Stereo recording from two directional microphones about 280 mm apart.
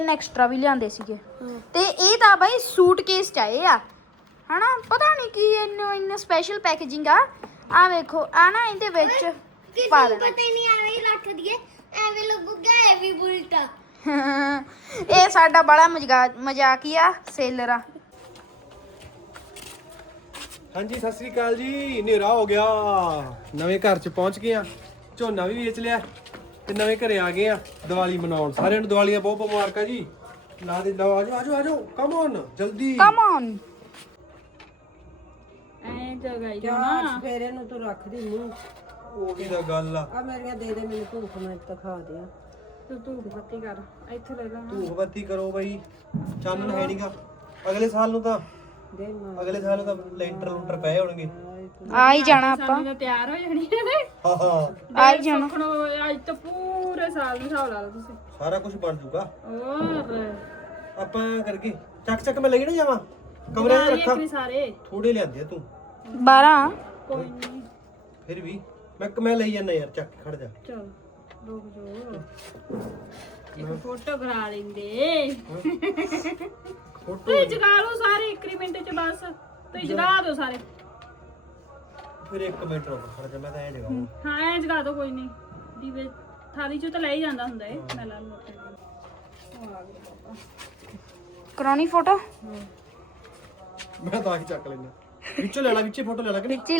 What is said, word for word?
extra ਵੀ ਲਿਆਂਦੇ ਸੀਗੇ ਤੇ ਇਹ ਤਾਂ ਬਾਈ ਸੂਟਕੇਸ ਚ ਆਏ ਆ ਹਨਾ ਪਤਾ ਨਹੀਂ ਕੀ ਇਹਨੂੰ ਇੰਨਾ ਸਪੈਸ਼ਲ ਪੈਕੇਜਿੰਗ ਆ ਆ ਵੇਖੋ ਆ ਨਾ ਇਹਦੇ ਵਿੱਚ ਪਾ ਦੇਣਾ ਪਤਾ ਨਹੀਂ ਐਵੇਂ ਹੀ ਰੱਖ ਦਈਏ ਐਵੇਂ ਲੱਗੂਗਾ ਇਹ ਵੀ ਬੁਲਟ ਇਹ ਸਾਡਾ ਬੜਾ ਮਜ਼ਾਕ ਮਜ਼ਾਕੀਆ ਸੇਲਰ ਆ ਹਾਂਜੀ ਸਤਿ ਸ੍ਰੀ ਅਕਾਲ ਜੀ ਹਨੇਰਾ ਹੋ ਗਿਆ ਨਵੇਂ ਘਰ ਚ ਪਹੁੰਚ ਗਏ ਆ ਝੋਨਾ ਵੀ ਵੇਚ ਲਿਆ ਤੇ ਨਵੇਂ ਘਰੇ ਆ ਗਏ ਆ ਦੀਵਾਲੀ ਮਨਾਉਣ ਸਾਰਿਆਂ ਨੂੰ ਦੀਵਾਲੀ ਦੀਆਂ ਬਹੁਤ ਬਹੁਤ ਮੁਬਾਰਕਾਂ ਜੀ ਲਾ ਦੇ ਲਓ ਆਜੋ ਆਜੋ ਆਜੋ ਕਮ ਔਨ ਜਲਦੀ ਕਮ ਔਨ ਐ ਜਗਾਈ ਨਾ ਫੇਰ ਇਹਨੂੰ ਤੂੰ ਰੱਖ ਦੀ ਮੂੰਹ ਉਹ ਵੀ ਤਾਂ ਗੱਲ ਆ ਆ ਮੇਰੀਆਂ ਦੇ ਦੇ ਮੈਨੂੰ ਧੂਫ ਮੈਂ ਦਿਖਾ ਦਿਆਂ ਤੂੰ ਧੂਫ ਬੱਤੀ ਕਰ ਇੱਥੇ ਲੈ ਲੈ ਧੂਫ ਬੱਤੀ ਕਰੋ ਬਾਈ ਚਾਨਣ ਹੈ ਨਹੀਂਗਾ ਅਗਲੇ ਸਾਲ ਨੂੰ ਤਾਂ ਅਗਲੇ ਸਾਲ ਨੂੰ ਤਾਂ ਲੈਂਟਰ ਲੂੰਟਰ ਪਏ ਹੋਣਗੇ ਆ ਹੀ ਜਾਣਾ ਆਪਾਂ ਤਾਂ ਤਿਆਰ ਹੋ ਜਾਣੀ ਹਾਂ ਹਾਂ ਆ ਹੀ ਜਾਣਾ ਅੱਜ ਤਾਂ ਪੂਰੇ ਸਾਲ ਨੂੰ ਹਿਸਾਬ ਲਾ ਲਓ ਤੁਸੀਂ ਸਾਰਾ ਕੁਝ ਬਣ ਜਾਊਗਾ ਹੋਰ ਆਪਾਂ ਕਰਕੇ ਚੱਕ ਚੱਕ ਮੈਂ ਲਈ ਨਾ ਜਾਵਾਂ ਕਮਰੇ ਵਿੱਚ ਰੱਖਾਂ ਸਾਰੇ ਥੋੜੇ ਲਿਆਂਦੇ ਤੂੰ ਬਾਰਾਂ ਕੋਈ ਨਹੀਂ ਫਿਰ ਵੀ ਮੈਂ ਮੈਂ ਲਈ ਜਾਂਦਾ ਯਾਰ ਚੱਕ ਖੜ ਜਾ ਚਲ ਰੁਕ ਜੋ ਇੱਕ ਫੋਟੋ ਕਰਾ ਲੈਂਦੇ ਫੋਟੋ ਜਗਾ ਲਓ ਸਾਰੇ ਇੱਕ ਮਿੰਟ ਚ ਬਸ ਤੁਸੀਂ ਜਗਾ ਦਿਓ ਸਾਰੇ ਫਿਰ ਇੱਕ ਮਿੰਟ ਰੁਕ ਖੜ ਜਾ ਮੈਂ ਤਾਂ ਐ ਜਗਾਉਂ ਹਾਂ ਐ ਜਗਾ ਦਿਓ ਕੋਈ ਨਹੀਂ ਦੀਵੇ ਥਾਲੀ ਚ ਤਾਂ ਲੈ ਹੀ ਜਾਂਦਾ ਹੁੰਦਾ ਏ ਮੈਂ ਲਾ ਲੂ ਉੱਤੇ ਉਹ ਆ ਗਿਆ ਪਾਪਾ ਕਰਾਉਣੀ ਫੋਟੋ ਮੈਂ ਤਾਂ ਹੀ ਚੱਕ ਲੈਣਾ ਵਿੱਚੋਂ ਲੈ ਲੈ ਵਿੱਚੇ ਫੋਟੋ ਲੈ ਲੈ ਕਿ ਨਹੀਂ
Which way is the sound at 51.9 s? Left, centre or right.
Centre.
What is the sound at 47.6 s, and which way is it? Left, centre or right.
A woman's voice, centre.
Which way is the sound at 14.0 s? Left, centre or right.
Centre.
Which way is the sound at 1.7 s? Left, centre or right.
Centre.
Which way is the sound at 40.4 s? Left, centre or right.
Centre.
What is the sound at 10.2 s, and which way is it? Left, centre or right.
A child's voice, right.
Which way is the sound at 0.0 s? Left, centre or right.
Centre.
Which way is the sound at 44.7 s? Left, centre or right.
Centre.